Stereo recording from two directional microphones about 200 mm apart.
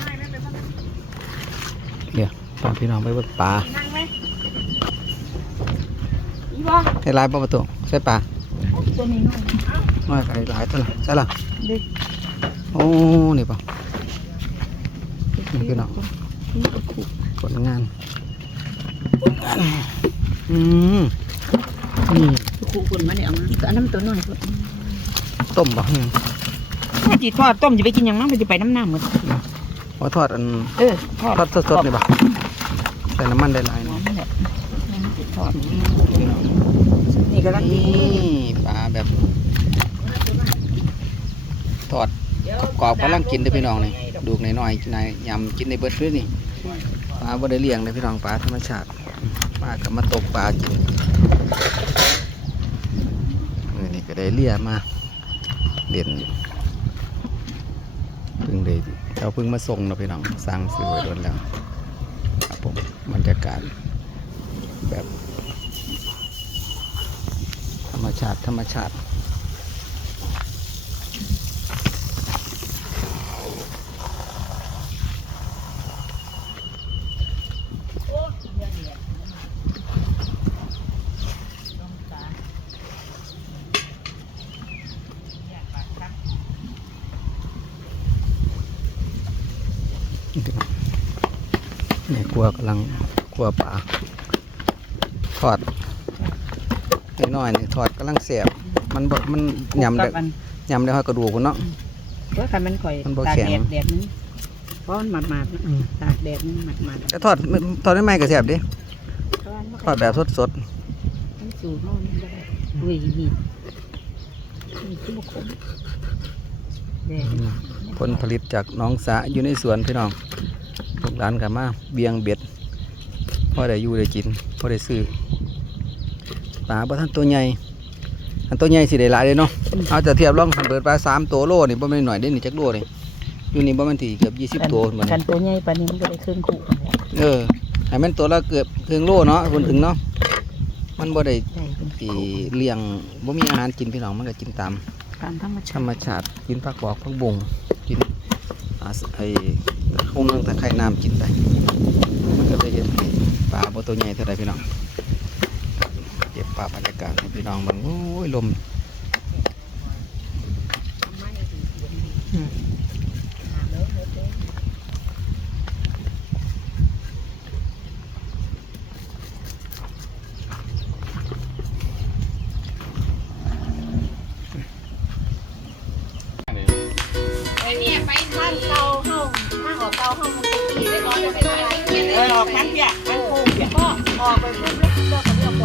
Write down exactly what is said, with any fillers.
เดี๋ยวตอนพี่น้องไปเบิกปลาให้ลายปลาประตูใช่ปลาตัวนี้น้อยน้อยอะไรหลายตัวละใช่หรอโอ้นี่ป่ะนี่พี่น้องผลงานอืมนี่คู่คนมาเนี่ยเอามาอันนั้นตัวน้อยต้มบ่ถ้าจีทอดต้มจะไปกินยังมั้งมันจะไปน้ำน้ำหมดว่าทอดอันเออทอดสดๆนี่บ่ใส่น้ำมันได้หลายนะทอดนี่ก็ต้องนี่ปลาแบบทอดกรอบกำลังกินได้พี่น้องเลยดูหน่อยๆนายยำกินในเบิร์ดด้วยนี่ปลาบ่ได้เลี้ยงเลยพี่น้องปลาธรรมชาติปลากับมาตกปลากินนี่ก็ได้เลี้ยมาเด่นพึ่งได้เราพึ่งมาส่งเราพี่น้องสร้างซื้อไว้โดนแล้วครับผมบรรยากาศแบบธรรมชาติธรรมชาตินี่กลัวกำลังกลัวปลาทอดน้อยๆนี่ทอดกำลังเสียบมันบดมันยำได้ยำได้ห้อยกระดูกเนาะเพราะคันมันข่อยตากแดดแดดนึงเพราะมันหมาดๆตากแดดนึงหมาดๆแต่ทอดทอดได้ไหมกระเสียบดิทอดแบบสดๆมันสูงน้อยนี่ได้อุ้ยนี่คือบุกคนผลผลิตจากน้องสาอยู่ในสวนพี่น้องลูกหลานกันมาเบียงเบ็ดพอได้อยู่ได้กินพอได้ซื้อปลาบ่ท่านตัวใหญ่อันตัวใหญ่สิได้หลายเลยเนาะเอาจะเทียบล่องคันเบิดปลาสามตัวโลนี่บ่แม่นหน่อยได้นี่จักโลนี่อยู่นี่บ่แม่นที่เกือบยี่สิบตัวเหมือนกันตัวใหญ่ปานนี้มันก็ได้ครึ่งคู่เออให้มันตัวละเกือบครึ่งโลเนาะคนถึงเนาะมันบ่ได้ที่เลี้ยงบ่มีอาหารกินพี่น้องมันก็กินตามตามธรรมชาติธรรมชาติกินผักบอกผักบุ้งกินไอ้คงเรื่องตะไคร่น้ำกินไปมันก็จะเห็นปลาตัวใหญ่เท่าไรพี่น้องเก็บปลาบรรยากาศให้พี่น้องมันโอ้ยลมออกทั้งเปียกทั้งโค้งเปียกก็ออกไปเรื่อยๆ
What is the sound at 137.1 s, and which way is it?
Speech, centre (ahead or behind).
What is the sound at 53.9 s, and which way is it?
Speech, centre (ahead or behind).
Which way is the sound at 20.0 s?
40° left (ahead or behind).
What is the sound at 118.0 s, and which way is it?
Speech, centre (ahead or behind).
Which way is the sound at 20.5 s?
5° left (ahead or behind).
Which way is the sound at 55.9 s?
Centre (ahead or behind).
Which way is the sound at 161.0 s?
45° left (ahead or behind).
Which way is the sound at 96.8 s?
5° left (ahead or behind).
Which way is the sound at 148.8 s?
Centre (ahead or behind).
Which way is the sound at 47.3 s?
Centre (ahead or behind).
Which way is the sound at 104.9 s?
Centre (ahead or behind).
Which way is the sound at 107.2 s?
Centre (ahead or behind).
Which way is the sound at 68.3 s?
10° left (ahead or behind).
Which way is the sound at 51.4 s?
60° right (ahead or behind).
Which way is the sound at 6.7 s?
Centre (ahead or behind).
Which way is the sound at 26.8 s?
10° left (ahead or behind).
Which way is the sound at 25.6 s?
5° left (ahead or behind).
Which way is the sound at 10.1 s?
10° left (ahead or behind).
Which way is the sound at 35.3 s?
10° right (ahead or behind).